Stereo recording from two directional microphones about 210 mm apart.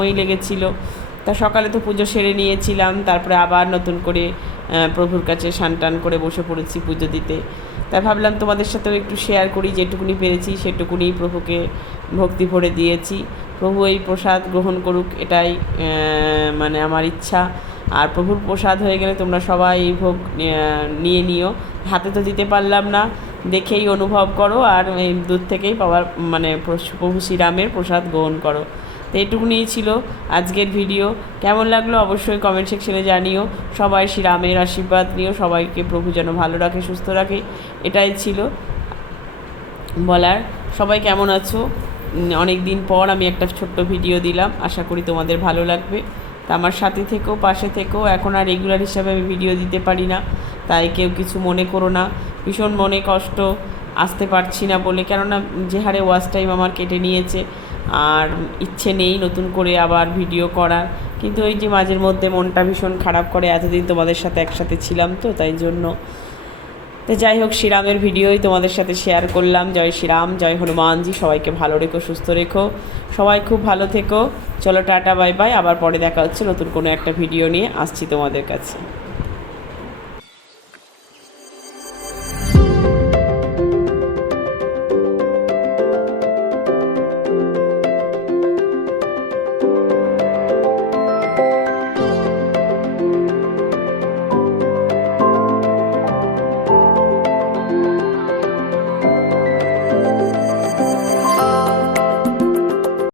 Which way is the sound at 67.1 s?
25° left (ahead or behind).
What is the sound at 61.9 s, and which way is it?
Speech, 15° left (ahead or behind).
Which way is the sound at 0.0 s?
20° left (ahead or behind).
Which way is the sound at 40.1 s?
25° left (ahead or behind).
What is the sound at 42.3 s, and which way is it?
Speech, 25° left (ahead or behind).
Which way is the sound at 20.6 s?
20° left (ahead or behind).